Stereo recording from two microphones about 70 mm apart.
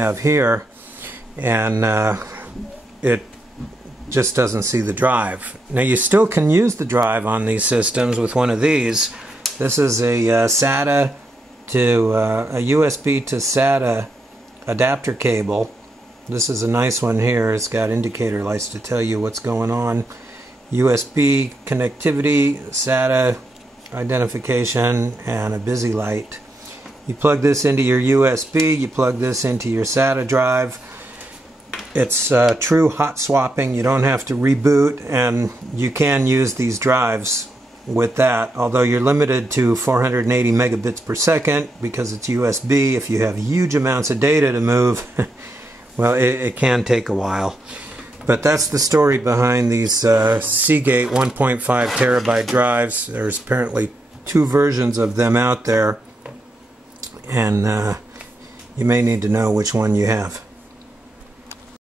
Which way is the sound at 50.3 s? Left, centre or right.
Right.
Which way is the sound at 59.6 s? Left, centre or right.
Right.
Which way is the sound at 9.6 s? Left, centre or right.
Right.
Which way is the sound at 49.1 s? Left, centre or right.
Right.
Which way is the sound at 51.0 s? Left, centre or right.
Centre.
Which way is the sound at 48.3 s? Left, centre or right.
Right.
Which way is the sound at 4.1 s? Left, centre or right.
Right.